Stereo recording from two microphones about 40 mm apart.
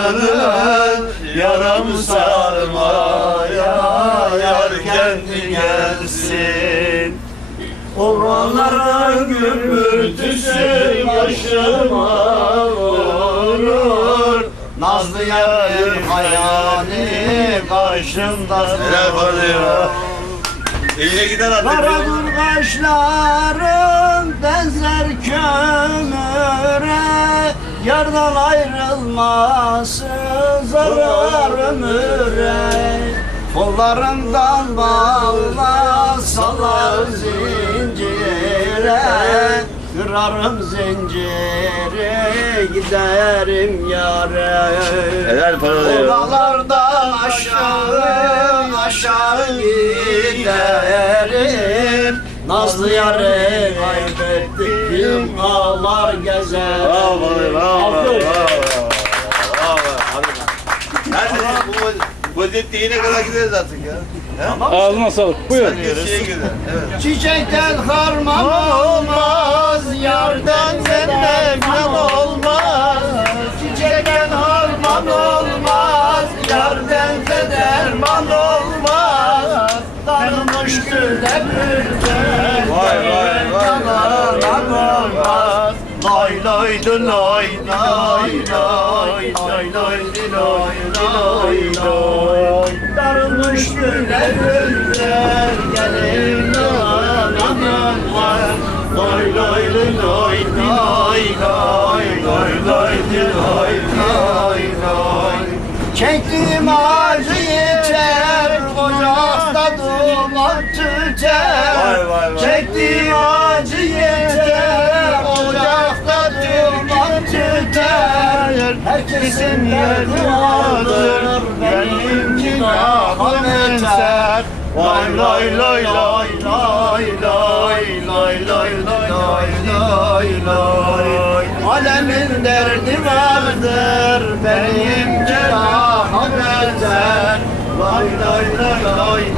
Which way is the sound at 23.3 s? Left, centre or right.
Centre.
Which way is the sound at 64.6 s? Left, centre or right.
Centre.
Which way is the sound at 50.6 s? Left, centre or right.
Centre.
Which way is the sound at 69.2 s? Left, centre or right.
Centre.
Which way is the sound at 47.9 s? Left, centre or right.
Right.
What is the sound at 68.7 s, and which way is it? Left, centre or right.
Speech, centre.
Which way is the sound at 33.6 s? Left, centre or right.
Centre.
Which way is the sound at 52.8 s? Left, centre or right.
Centre.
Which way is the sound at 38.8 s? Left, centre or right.
Centre.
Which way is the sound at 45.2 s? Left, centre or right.
Right.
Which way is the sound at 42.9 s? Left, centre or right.
Right.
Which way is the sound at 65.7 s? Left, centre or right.
Centre.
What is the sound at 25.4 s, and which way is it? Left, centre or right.
Music, centre.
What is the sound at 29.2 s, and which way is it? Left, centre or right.
Music, centre.